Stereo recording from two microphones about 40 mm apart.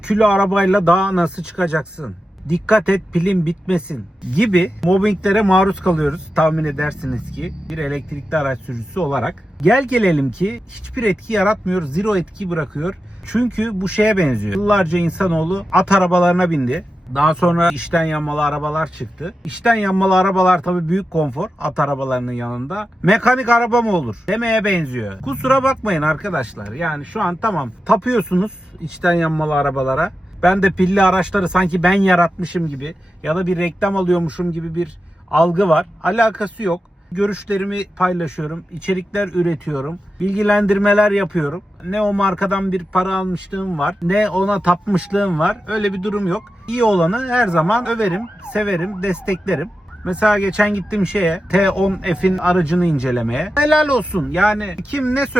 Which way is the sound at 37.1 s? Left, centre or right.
Right.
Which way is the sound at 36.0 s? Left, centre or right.
Right.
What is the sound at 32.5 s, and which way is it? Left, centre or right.
A man's voice, centre.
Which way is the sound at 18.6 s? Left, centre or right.
Right.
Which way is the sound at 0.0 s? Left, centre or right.
Right.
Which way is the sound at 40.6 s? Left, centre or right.
Right.